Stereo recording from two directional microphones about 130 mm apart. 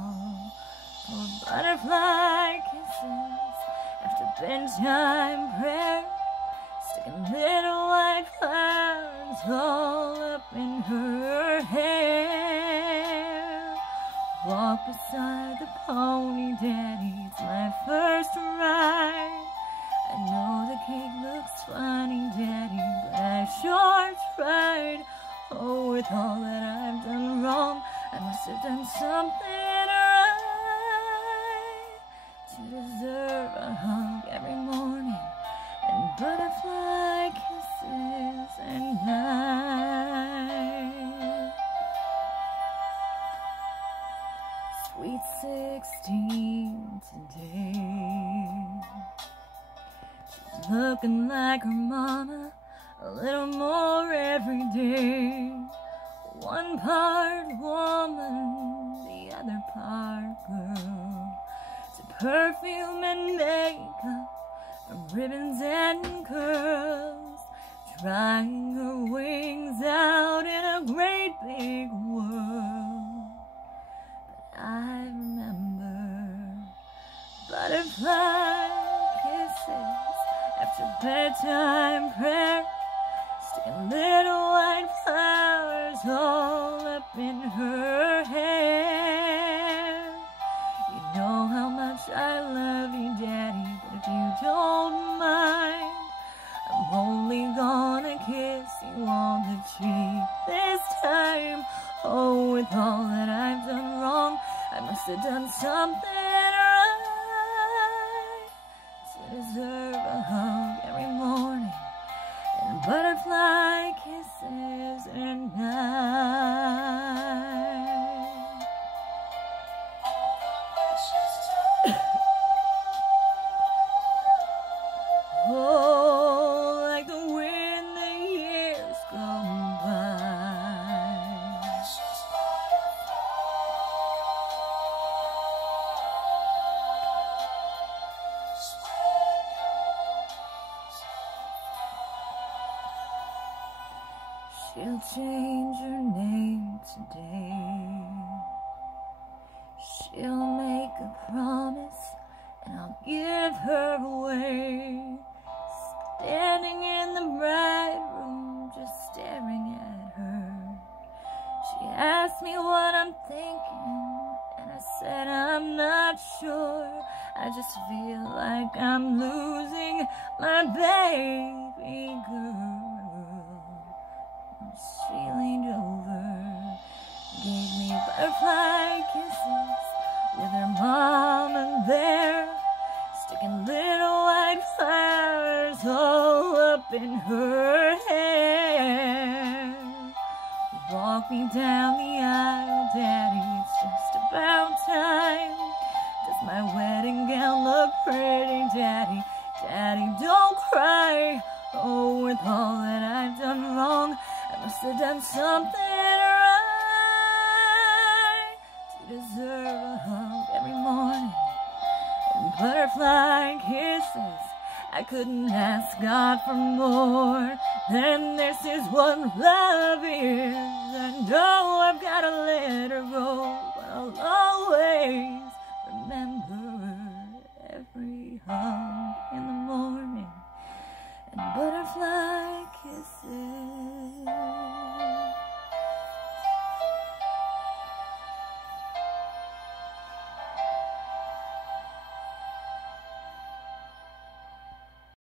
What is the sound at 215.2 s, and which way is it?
Music, 15° right (ahead or behind).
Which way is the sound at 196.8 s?
15° right (ahead or behind).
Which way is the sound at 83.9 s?
15° right (ahead or behind).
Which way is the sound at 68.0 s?
15° right (ahead or behind).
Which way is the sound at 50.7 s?
10° right (ahead or behind).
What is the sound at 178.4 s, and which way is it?
Music, 20° right (ahead or behind).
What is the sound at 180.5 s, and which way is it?
Music, 15° right (ahead or behind).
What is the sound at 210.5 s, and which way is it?
Music, 10° right (ahead or behind).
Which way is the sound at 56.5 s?
15° right (ahead or behind).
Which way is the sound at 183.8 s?
15° right (ahead or behind).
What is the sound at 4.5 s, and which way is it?
Music, 15° right (ahead or behind).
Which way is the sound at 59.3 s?
15° right (ahead or behind).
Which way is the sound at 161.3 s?
15° right (ahead or behind).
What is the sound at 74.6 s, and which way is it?
Music, 15° right (ahead or behind).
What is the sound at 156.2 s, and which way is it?
Music, 20° right (ahead or behind).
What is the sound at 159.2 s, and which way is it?
Music, 15° right (ahead or behind).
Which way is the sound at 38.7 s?
15° right (ahead or behind).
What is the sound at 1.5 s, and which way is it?
Female singing, 15° right (ahead or behind).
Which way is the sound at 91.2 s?
15° right (ahead or behind).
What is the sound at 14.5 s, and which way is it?
Music, 15° right (ahead or behind).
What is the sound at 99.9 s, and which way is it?
Music, 10° right (ahead or behind).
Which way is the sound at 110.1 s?
15° right (ahead or behind).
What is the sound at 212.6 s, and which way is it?
Music, 15° right (ahead or behind).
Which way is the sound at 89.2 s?
15° right (ahead or behind).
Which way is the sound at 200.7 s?
15° right (ahead or behind).